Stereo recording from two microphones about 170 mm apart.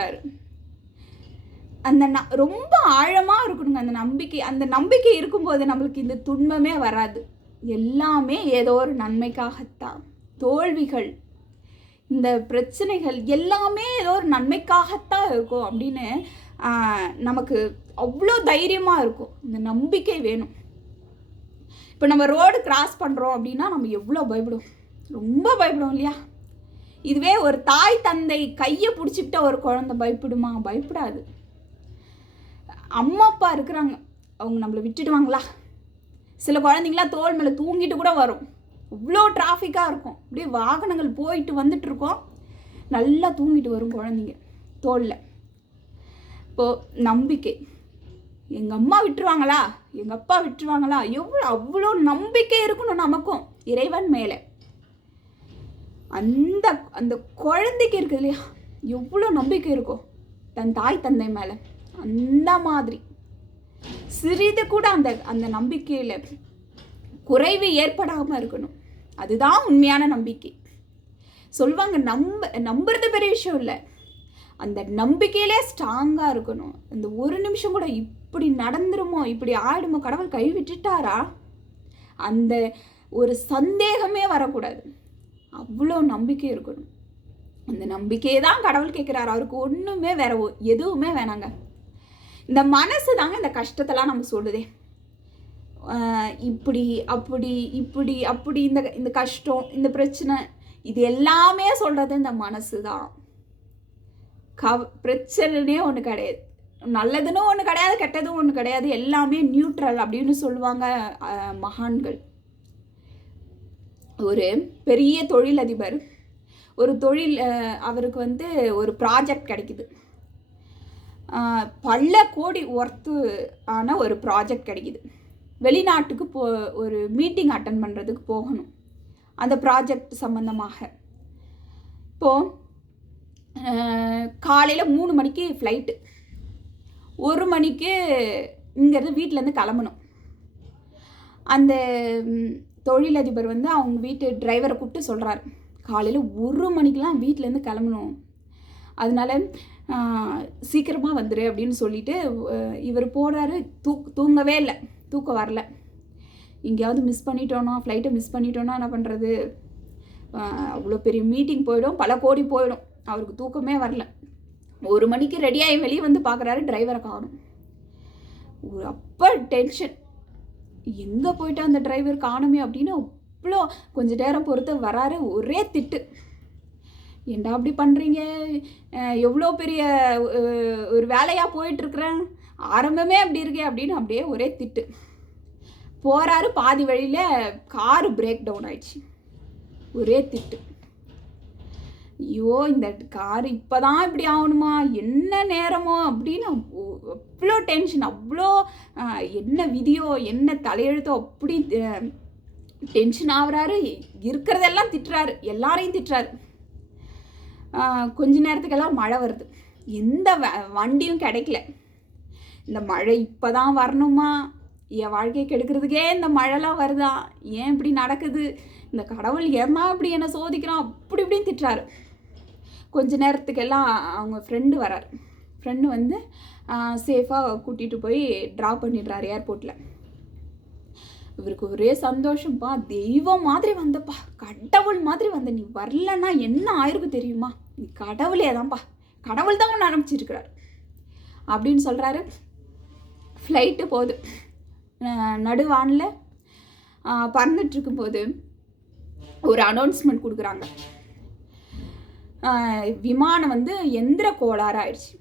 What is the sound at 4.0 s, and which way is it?
A woman's voice, 5° right (ahead or behind).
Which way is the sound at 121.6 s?
45° right (ahead or behind).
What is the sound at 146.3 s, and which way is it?
Speech, 25° right (ahead or behind).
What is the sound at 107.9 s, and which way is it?
A woman's voice, 55° right (ahead or behind).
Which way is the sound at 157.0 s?
50° right (ahead or behind).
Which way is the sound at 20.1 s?
50° right (ahead or behind).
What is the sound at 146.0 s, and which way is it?
A woman's voice, 45° right (ahead or behind).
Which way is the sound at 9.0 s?
50° right (ahead or behind).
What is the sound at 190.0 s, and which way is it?
A woman's voice, 45° right (ahead or behind).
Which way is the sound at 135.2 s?
5° right (ahead or behind).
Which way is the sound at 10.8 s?
50° right (ahead or behind).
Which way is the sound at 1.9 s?
50° right (ahead or behind).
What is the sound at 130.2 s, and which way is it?
A woman's voice, 25° right (ahead or behind).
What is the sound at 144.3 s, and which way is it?
A woman's voice, 50° right (ahead or behind).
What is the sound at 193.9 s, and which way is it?
A woman's voice, 5° right (ahead or behind).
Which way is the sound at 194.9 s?
50° right (ahead or behind).